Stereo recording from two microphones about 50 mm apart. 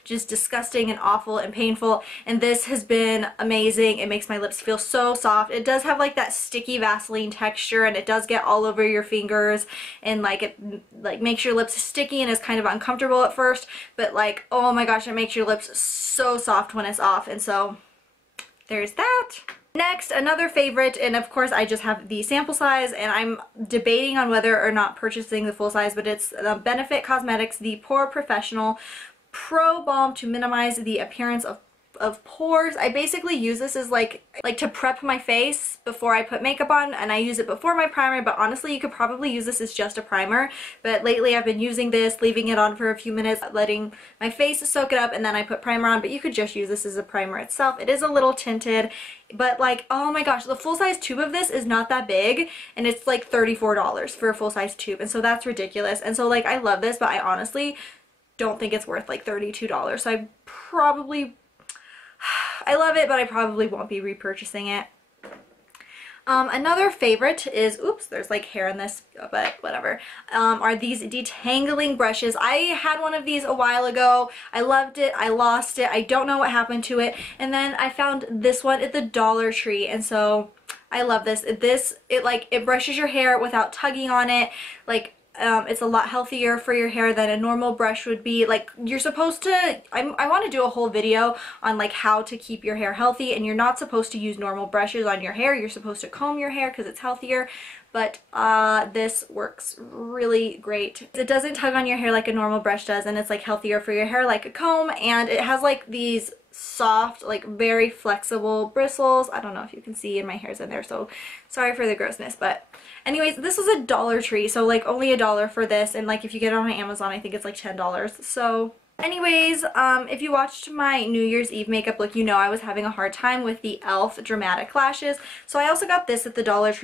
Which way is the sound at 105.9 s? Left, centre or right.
Centre.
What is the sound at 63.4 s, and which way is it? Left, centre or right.
Speech, centre.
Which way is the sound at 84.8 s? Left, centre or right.
Centre.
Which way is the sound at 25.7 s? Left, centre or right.
Centre.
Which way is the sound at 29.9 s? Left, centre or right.
Centre.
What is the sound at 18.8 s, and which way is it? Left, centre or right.
Speech, centre.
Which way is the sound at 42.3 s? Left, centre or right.
Centre.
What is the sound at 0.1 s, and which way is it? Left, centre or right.
Speech, centre.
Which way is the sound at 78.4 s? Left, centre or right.
Centre.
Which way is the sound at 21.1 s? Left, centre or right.
Centre.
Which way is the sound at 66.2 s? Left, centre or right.
Centre.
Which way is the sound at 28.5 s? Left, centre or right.
Centre.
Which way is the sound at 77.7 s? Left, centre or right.
Centre.